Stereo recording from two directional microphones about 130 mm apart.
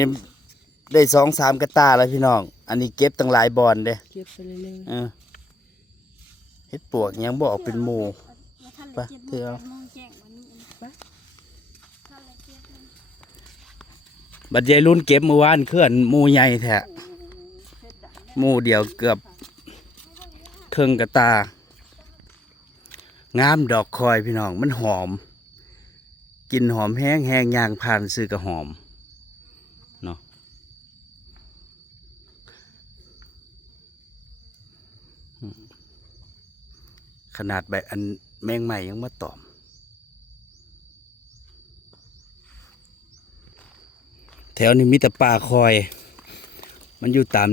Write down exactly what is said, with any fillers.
ได้สองสามกระตาแล้วพี่น้องอันนี้เก็บตั้งหลายบอนเด้เก็บไปเรื่อยๆเออเฮ็ดปวกยังบอกเป็นหมูปะเธอบัดยายรุ่นเก็บเมื่อวานเคลื่อนหมูใหญ่แท้หมูเดียวเกือบเครื่องกระตางามดอกคอยพี่น้องมันหอมกินหอมแห้งแห้งยางผ่านซื้อกระหอมเนาะขนาดแบบอันแมงใหม่ยังมาตอมแถวนี้มีแต่ป่าคอยมันอยู่ตาม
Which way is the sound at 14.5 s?
50° left (ahead or behind).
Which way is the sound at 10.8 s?
70° left (ahead or behind).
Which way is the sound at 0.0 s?
35° left (ahead or behind).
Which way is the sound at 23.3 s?
40° left (ahead or behind).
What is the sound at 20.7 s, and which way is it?
Speech, 50° left (ahead or behind).